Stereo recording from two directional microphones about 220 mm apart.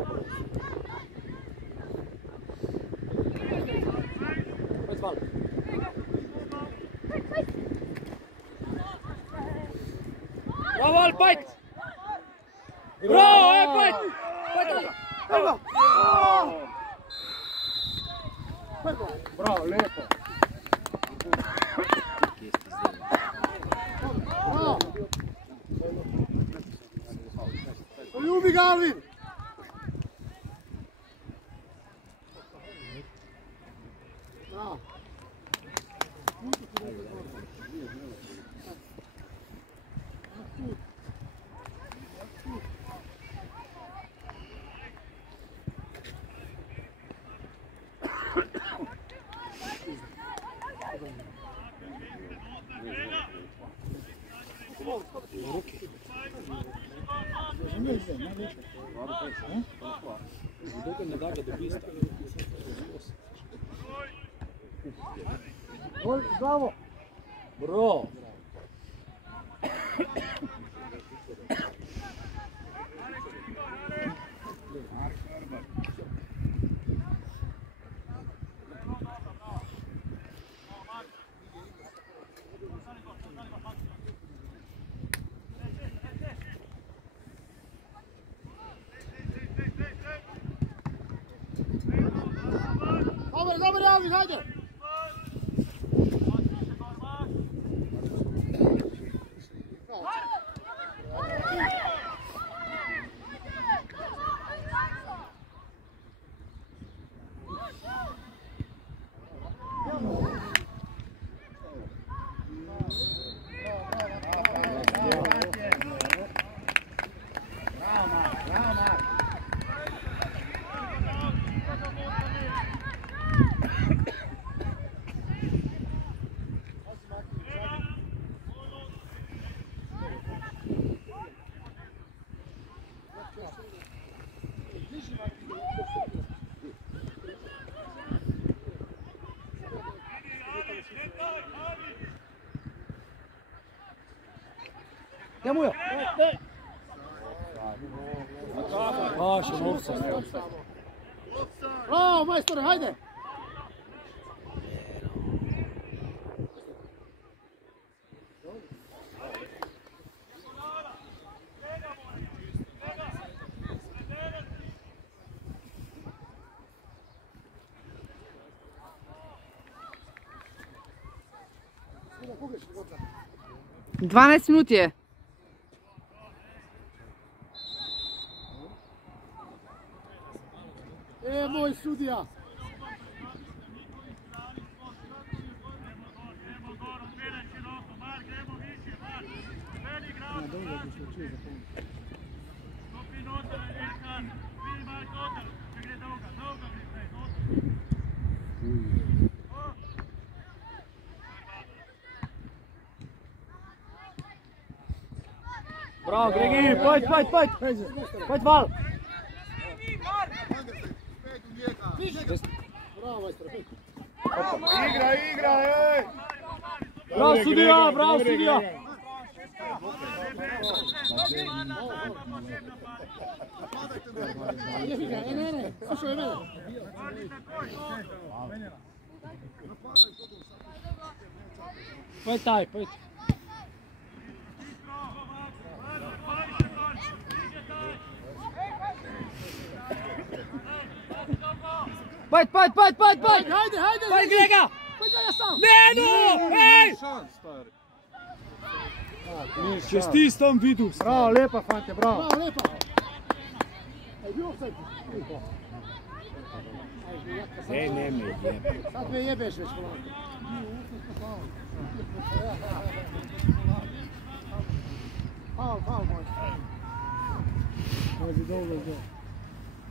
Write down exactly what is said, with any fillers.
Ball. Bravo Alpait! Bravo Alpait! Bravo! Bravo, lijepo. Ljubi ga Alvin! Bravo. Dokaj ne da ga do pista. Bravo! Bravo! Dobar, dobar, Alvin, hajde! Idemo jo! Baš je offside. Bravo, majstore, hajde! dvanaest minut je. E, moj sudija! Bravo, Gregi, pojd, pojd, pojd! Pojd, Val! Bravo, majstor, pojd! Igra, igra, ej! Bravo, sudija, bravo, sudija! Ne, ne, ne, slušaj mene! Pojd taj, pojd! Pojd, pojd, pojd, pojd, pojd! Hajde, hajde! Pojd, Grega! Pojd, Grega sam! Neno! Ej! Čestitam Vidus! Bravo, lepa, fante, bravo! Bravo, lepa! Ej, bil offside! Ej, ne me jebe. Sad me jebeš već, polako. Faul, faul, moj. Pazi, dobro, dobro.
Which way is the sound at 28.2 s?
15° right (ahead or behind).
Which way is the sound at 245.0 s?
15° right (ahead or behind).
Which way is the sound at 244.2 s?
30° left (ahead or behind).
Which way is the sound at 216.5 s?
5° left (ahead or behind).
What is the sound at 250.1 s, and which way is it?
Speech, 35° left (ahead or behind).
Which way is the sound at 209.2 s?
50° right (ahead or behind).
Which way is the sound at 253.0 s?
5° right (ahead or behind).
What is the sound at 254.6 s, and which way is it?
Speech, 25° right (ahead or behind).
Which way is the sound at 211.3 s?
65° left (ahead or behind).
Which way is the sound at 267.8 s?
5° left (ahead or behind).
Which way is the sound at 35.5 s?
15° right (ahead or behind).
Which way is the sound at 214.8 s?
40° right (ahead or behind).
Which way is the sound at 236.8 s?
45° left (ahead or behind).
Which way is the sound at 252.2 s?
20° right (ahead or behind).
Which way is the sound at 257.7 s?
40° left (ahead or behind).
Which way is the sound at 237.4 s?
35° left (ahead or behind).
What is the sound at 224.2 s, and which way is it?
Speech, 35° right (ahead or behind).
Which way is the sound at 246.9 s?
15° left (ahead or behind).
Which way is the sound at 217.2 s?
20° left (ahead or behind).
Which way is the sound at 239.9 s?
40° right (ahead or behind).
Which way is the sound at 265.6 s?
20° right (ahead or behind).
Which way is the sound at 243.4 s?
30° right (ahead or behind).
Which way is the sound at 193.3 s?
5° right (ahead or behind).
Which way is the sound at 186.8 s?
5° right (ahead or behind).